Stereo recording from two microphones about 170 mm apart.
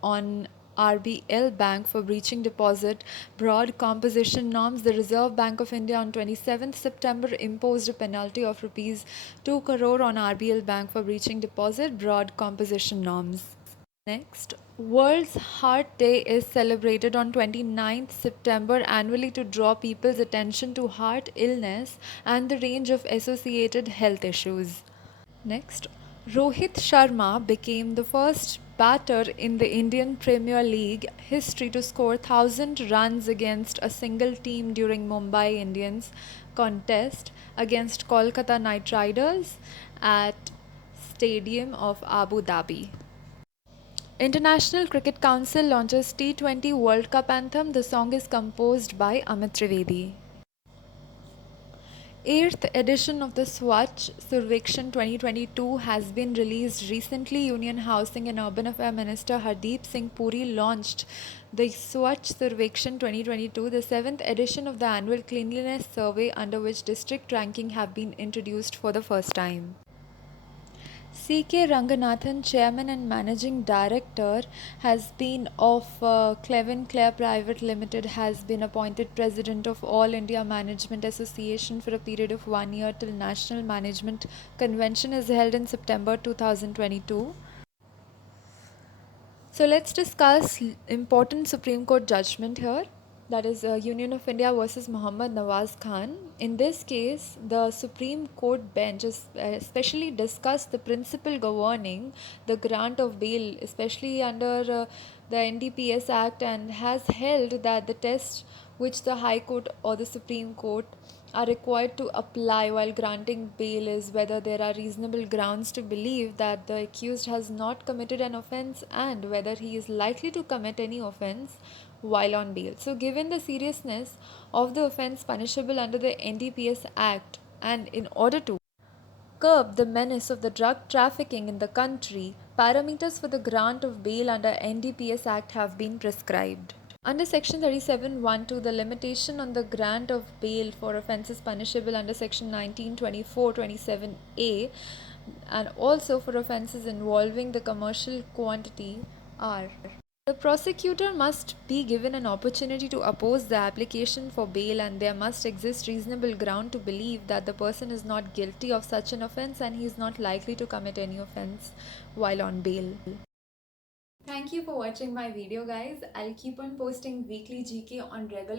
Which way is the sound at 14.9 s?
50° left (ahead or behind).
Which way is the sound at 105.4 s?
35° left (ahead or behind).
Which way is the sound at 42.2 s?
55° left (ahead or behind).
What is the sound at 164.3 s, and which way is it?
A woman's voice, centre (ahead or behind).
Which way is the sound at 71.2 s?
50° left (ahead or behind).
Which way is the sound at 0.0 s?
50° left (ahead or behind).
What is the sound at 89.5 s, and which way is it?
A woman's voice, 45° left (ahead or behind).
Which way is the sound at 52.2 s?
55° left (ahead or behind).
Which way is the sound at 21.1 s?
50° left (ahead or behind).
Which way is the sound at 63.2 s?
50° left (ahead or behind).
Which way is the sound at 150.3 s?
45° left (ahead or behind).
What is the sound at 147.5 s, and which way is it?
Speech, 30° left (ahead or behind).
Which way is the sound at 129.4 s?
35° left (ahead or behind).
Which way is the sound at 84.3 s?
45° left (ahead or behind).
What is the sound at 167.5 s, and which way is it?
A woman's voice, centre (ahead or behind).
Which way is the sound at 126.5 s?
35° left (ahead or behind).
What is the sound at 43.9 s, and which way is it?
A woman's voice, 60° left (ahead or behind).